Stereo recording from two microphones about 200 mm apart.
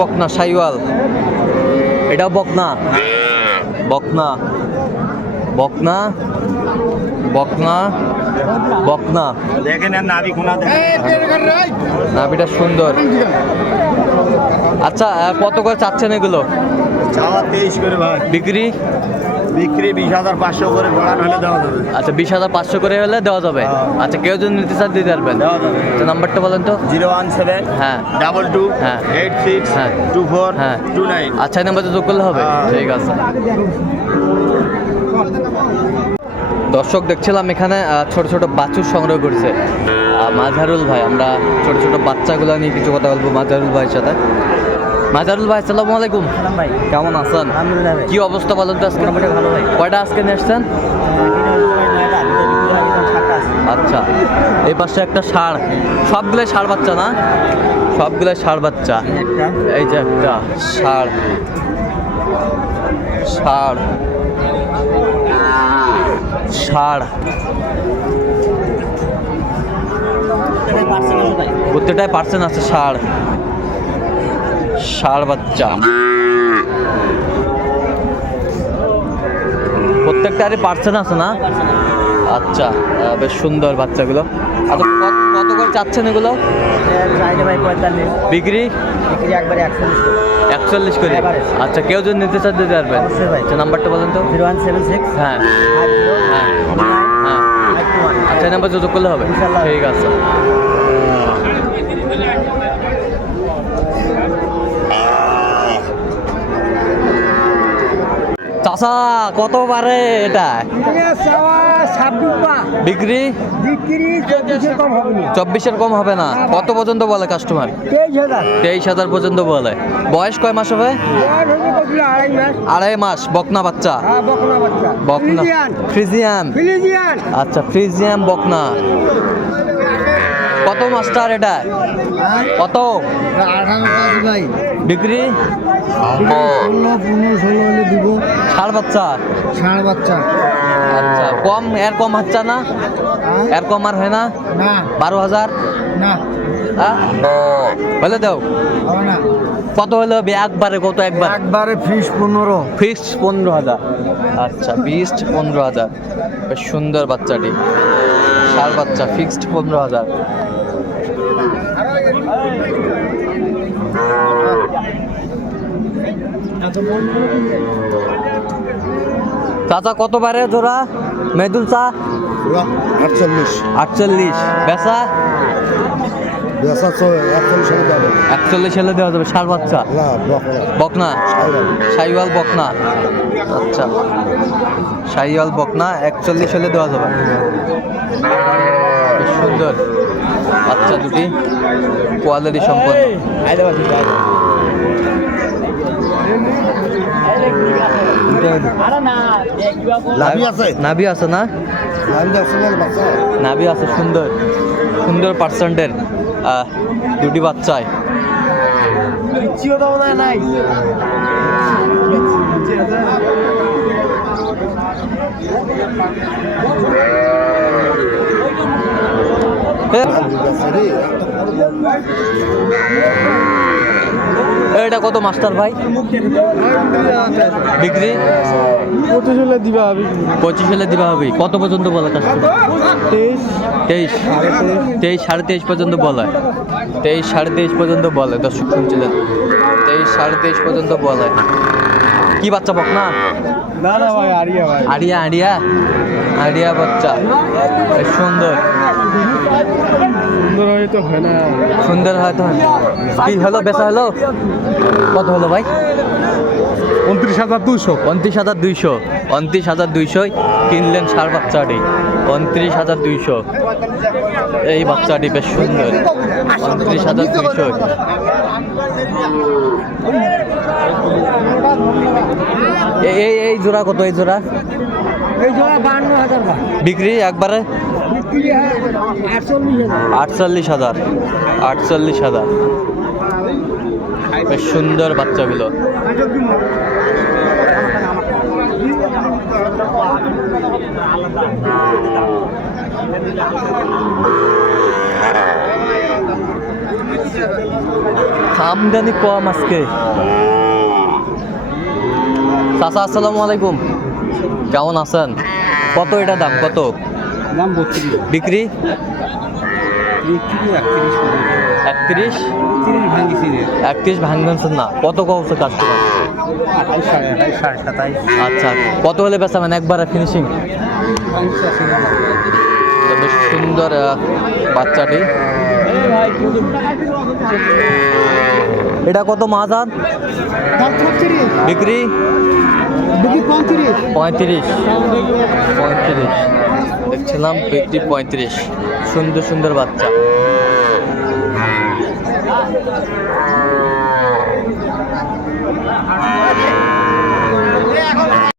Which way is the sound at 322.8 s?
45° left (ahead or behind).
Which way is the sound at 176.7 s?
35° left (ahead or behind).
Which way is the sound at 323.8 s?
Centre (ahead or behind).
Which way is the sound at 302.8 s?
Centre (ahead or behind).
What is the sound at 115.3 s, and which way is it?
Speech, centre (ahead or behind).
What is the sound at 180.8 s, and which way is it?
Speech, 5° left (ahead or behind).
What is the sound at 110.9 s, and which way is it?
Speech, 55° right (ahead or behind).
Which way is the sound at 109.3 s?
10° right (ahead or behind).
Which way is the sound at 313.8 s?
5° right (ahead or behind).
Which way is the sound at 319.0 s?
5° left (ahead or behind).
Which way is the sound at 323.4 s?
50° left (ahead or behind).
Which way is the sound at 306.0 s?
10° right (ahead or behind).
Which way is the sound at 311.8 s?
5° right (ahead or behind).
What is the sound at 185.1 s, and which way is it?
Speech, centre (ahead or behind).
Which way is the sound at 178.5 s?
Centre (ahead or behind).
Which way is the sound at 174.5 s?
Centre (ahead or behind).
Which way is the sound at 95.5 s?
30° left (ahead or behind).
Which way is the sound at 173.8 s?
15° left (ahead or behind).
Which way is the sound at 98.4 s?
5° left (ahead or behind).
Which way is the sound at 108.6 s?
Centre (ahead or behind).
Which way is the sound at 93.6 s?
5° left (ahead or behind).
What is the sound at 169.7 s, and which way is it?
Speech, 5° right (ahead or behind).